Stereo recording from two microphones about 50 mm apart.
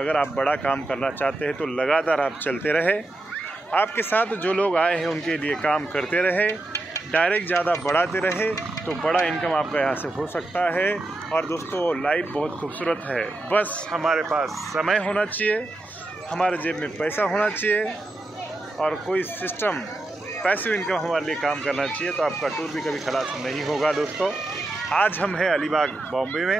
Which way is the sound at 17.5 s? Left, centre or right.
Left.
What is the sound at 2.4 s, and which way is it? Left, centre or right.
Speech, left.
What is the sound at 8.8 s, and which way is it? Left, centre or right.
Speech, centre.